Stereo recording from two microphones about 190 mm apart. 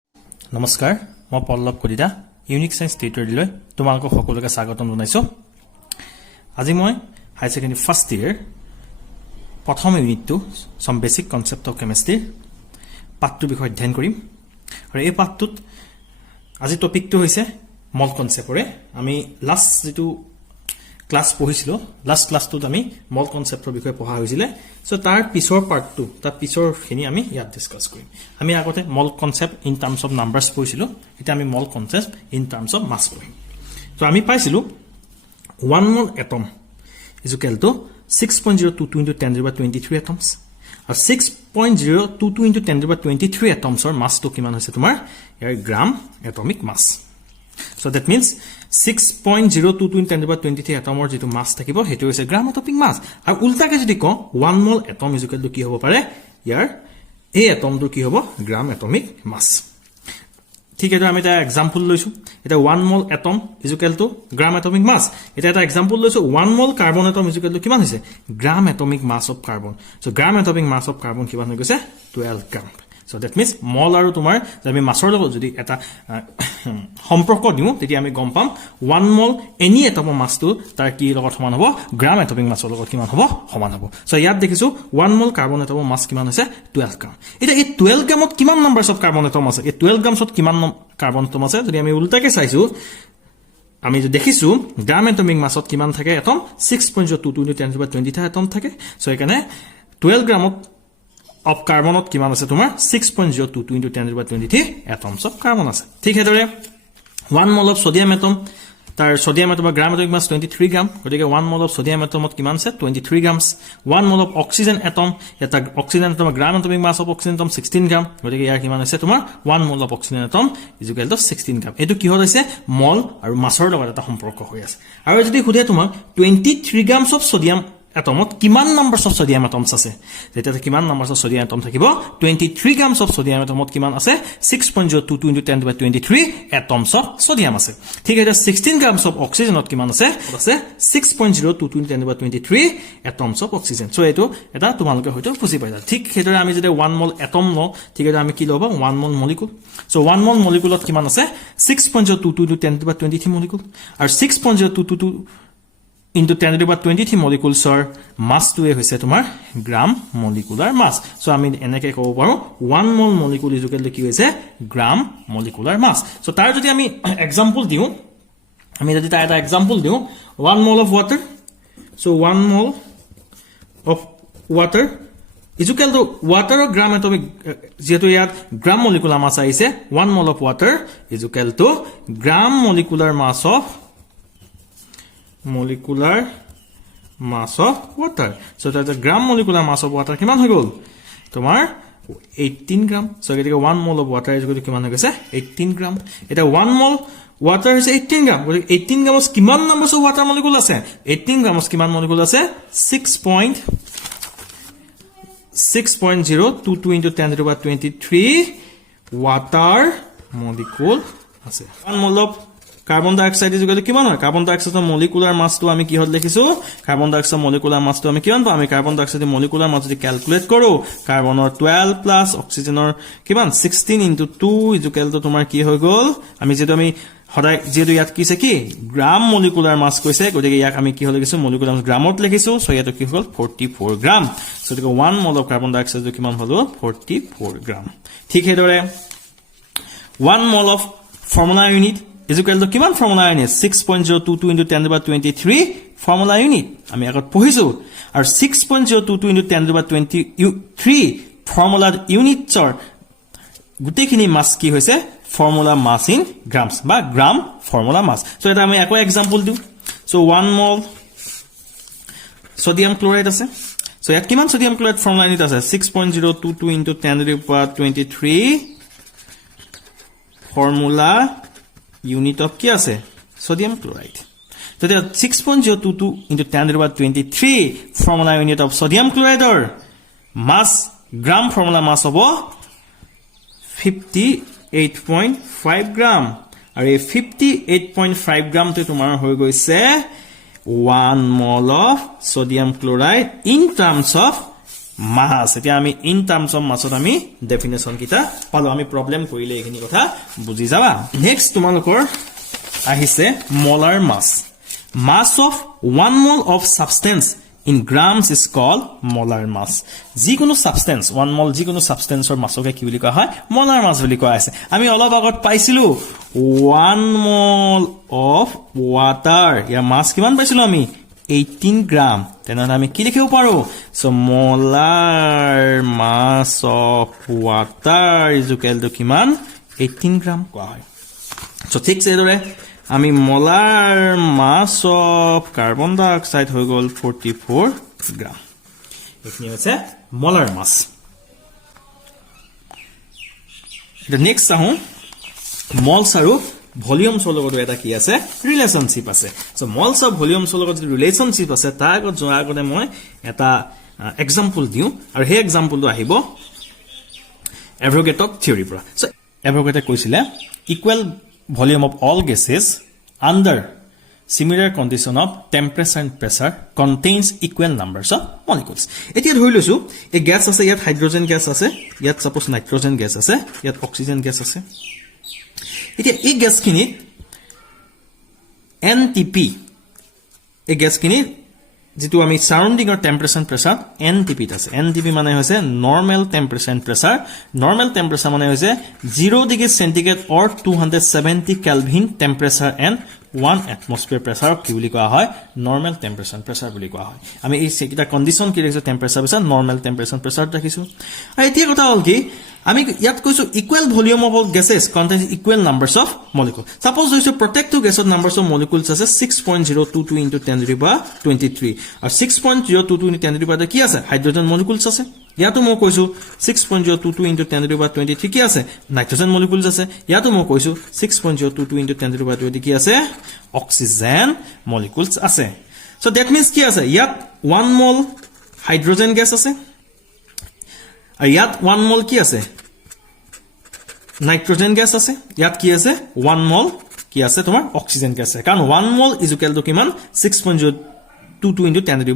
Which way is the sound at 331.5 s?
50° left (ahead or behind).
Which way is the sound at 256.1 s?
40° left (ahead or behind).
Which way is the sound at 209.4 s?
45° left (ahead or behind).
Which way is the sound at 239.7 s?
35° left (ahead or behind).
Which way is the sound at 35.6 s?
50° left (ahead or behind).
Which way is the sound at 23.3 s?
50° left (ahead or behind).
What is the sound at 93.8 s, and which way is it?
Speech, 45° left (ahead or behind).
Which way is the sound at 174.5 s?
45° left (ahead or behind).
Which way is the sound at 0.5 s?
45° left (ahead or behind).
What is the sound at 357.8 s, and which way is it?
Speech, 45° left (ahead or behind).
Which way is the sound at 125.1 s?
45° left (ahead or behind).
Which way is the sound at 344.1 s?
45° left (ahead or behind).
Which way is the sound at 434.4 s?
45° left (ahead or behind).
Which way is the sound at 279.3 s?
45° left (ahead or behind).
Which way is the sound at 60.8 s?
55° left (ahead or behind).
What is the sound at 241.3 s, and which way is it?
Speech, 45° left (ahead or behind).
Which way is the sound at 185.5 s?
45° left (ahead or behind).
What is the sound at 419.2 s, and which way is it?
A man's voice, 45° left (ahead or behind).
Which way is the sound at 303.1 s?
55° left (ahead or behind).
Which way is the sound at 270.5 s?
40° left (ahead or behind).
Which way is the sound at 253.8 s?
40° left (ahead or behind).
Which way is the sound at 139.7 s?
50° left (ahead or behind).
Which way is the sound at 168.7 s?
45° left (ahead or behind).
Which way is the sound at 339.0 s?
35° left (ahead or behind).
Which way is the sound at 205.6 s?
45° left (ahead or behind).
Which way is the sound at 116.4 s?
55° left (ahead or behind).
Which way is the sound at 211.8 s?
45° left (ahead or behind).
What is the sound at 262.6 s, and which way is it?
Speech, 45° left (ahead or behind).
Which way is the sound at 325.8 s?
50° left (ahead or behind).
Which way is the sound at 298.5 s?
40° left (ahead or behind).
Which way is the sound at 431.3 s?
45° left (ahead or behind).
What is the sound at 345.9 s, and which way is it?
Speech, 50° left (ahead or behind).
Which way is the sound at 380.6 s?
45° left (ahead or behind).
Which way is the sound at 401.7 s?
45° left (ahead or behind).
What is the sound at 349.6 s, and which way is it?
Speech, 45° left (ahead or behind).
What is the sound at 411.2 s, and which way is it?
Speech, 50° left (ahead or behind).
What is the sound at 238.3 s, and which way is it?
Speech, 40° left (ahead or behind).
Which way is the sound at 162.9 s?
50° left (ahead or behind).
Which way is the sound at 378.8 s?
45° left (ahead or behind).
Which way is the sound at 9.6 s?
50° left (ahead or behind).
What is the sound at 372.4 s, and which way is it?
Speech, 45° left (ahead or behind).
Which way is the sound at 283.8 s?
45° left (ahead or behind).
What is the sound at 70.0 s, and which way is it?
Speech, 50° left (ahead or behind).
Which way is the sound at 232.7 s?
45° left (ahead or behind).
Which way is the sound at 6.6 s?
55° left (ahead or behind).